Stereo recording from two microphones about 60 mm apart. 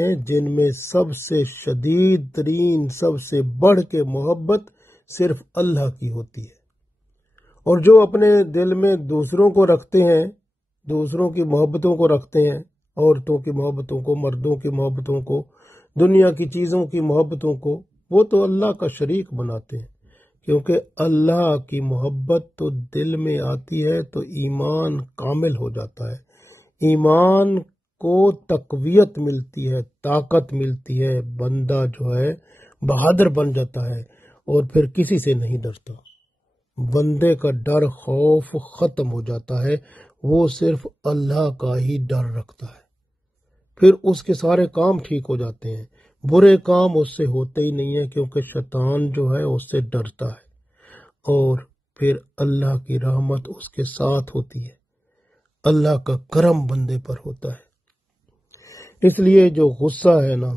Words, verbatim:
जिनमें सबसे शदीद तरीन, सबसे बढ़ के मोहब्बत सिर्फ अल्लाह की होती है। और जो अपने दिल में दूसरों को रखते हैं, दूसरों की मोहब्बतों को रखते हैं, औरतों की मोहब्बतों को, मर्दों की मोहब्बतों को, दुनिया की चीज़ों की मोहब्बतों को, वो तो अल्लाह का शरीक बनाते हैं। क्योंकि अल्लाह की मोहब्बत तो दिल में आती है तो ईमान कामिल हो जाता है, ईमान को तकवीयत मिलती है, ताकत मिलती है, बंदा जो है बहादुर बन जाता है और फिर किसी से नहीं डरता। बंदे का डर खौफ खत्म हो जाता है, वो सिर्फ अल्लाह का ही डर रखता है। फिर उसके सारे काम ठीक हो जाते हैं, बुरे काम उससे होते ही नहीं है, क्योंकि शैतान जो है उससे डरता है। और फिर अल्लाह की रहमत उसके साथ होती है, अल्लाह का करम बंदे पर होता है। इसलिए जो गुस्सा है ना,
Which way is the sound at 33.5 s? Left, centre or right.
Left.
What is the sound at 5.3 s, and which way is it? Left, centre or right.
Speech, left.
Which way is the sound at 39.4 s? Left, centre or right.
Left.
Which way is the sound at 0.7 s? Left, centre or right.
Left.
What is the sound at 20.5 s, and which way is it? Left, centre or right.
Speech, left.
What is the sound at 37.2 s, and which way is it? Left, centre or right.
Speech, left.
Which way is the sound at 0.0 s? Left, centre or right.
Left.